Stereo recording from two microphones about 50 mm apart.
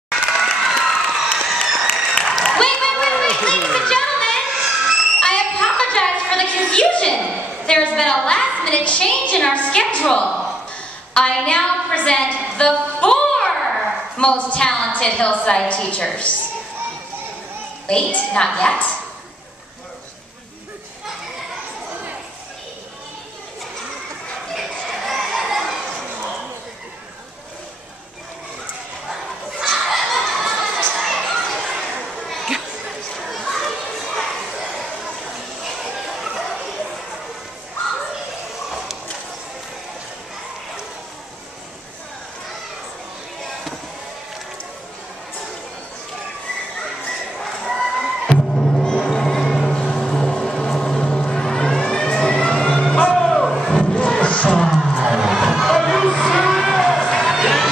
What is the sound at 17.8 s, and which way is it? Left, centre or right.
A child's voice, centre.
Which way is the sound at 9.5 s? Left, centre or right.
Left.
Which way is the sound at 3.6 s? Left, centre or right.
Centre.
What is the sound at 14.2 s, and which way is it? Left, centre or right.
A child's voice, left.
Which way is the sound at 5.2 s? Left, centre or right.
Centre.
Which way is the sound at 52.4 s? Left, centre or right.
Left.